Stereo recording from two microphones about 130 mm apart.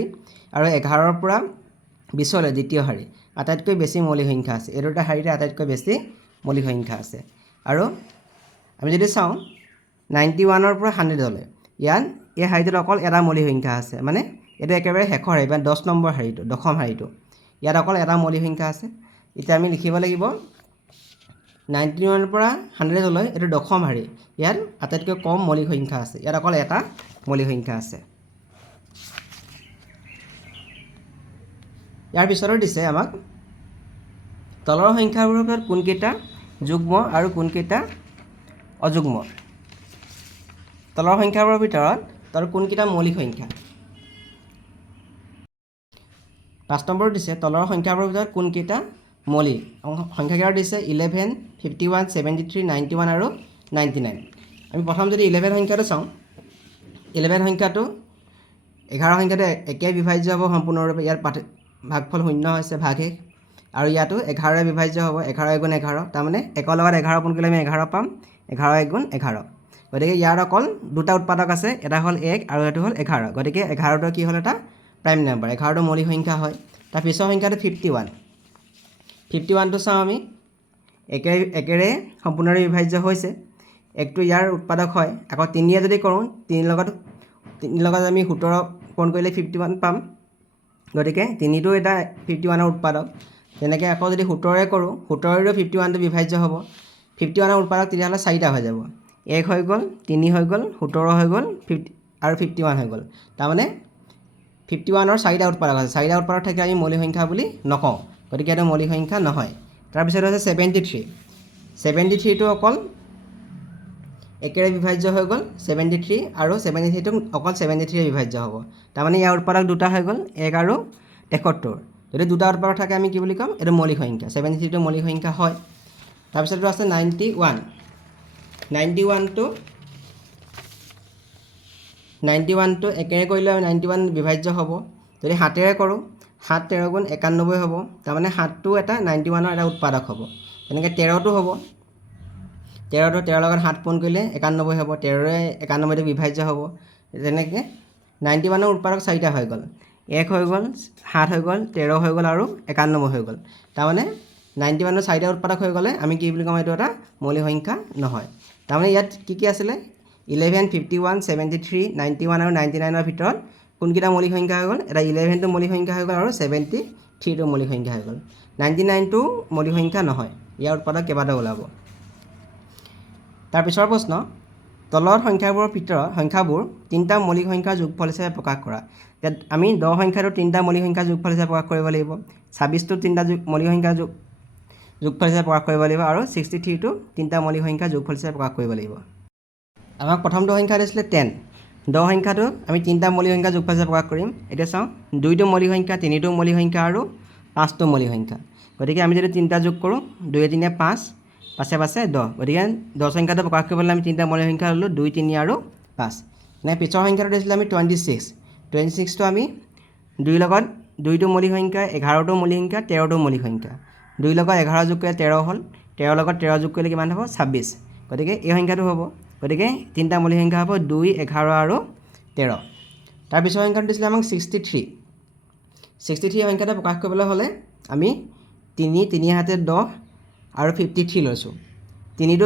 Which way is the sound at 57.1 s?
35° right (ahead or behind).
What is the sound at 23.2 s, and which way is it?
Speech, 35° right (ahead or behind).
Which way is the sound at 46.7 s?
35° right (ahead or behind).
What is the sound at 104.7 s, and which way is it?
Speech, 35° right (ahead or behind).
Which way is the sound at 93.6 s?
30° right (ahead or behind).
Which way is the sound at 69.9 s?
25° right (ahead or behind).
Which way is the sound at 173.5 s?
30° right (ahead or behind).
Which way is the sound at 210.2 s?
15° right (ahead or behind).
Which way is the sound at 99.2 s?
15° right (ahead or behind).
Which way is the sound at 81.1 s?
20° right (ahead or behind).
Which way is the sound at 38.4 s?
15° right (ahead or behind).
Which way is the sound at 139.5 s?
30° right (ahead or behind).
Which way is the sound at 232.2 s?
25° right (ahead or behind).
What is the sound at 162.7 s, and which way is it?
Speech, 25° right (ahead or behind).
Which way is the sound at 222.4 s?
30° right (ahead or behind).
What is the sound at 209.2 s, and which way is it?
Speech, 25° right (ahead or behind).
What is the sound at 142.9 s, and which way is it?
Speech, 35° right (ahead or behind).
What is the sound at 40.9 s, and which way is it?
Speech, 25° right (ahead or behind).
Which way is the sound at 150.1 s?
15° right (ahead or behind).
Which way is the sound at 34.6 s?
35° right (ahead or behind).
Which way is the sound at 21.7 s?
35° right (ahead or behind).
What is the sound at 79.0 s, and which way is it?
Speech, 35° right (ahead or behind).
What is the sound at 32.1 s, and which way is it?
Speech, 35° right (ahead or behind).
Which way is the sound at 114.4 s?
30° right (ahead or behind).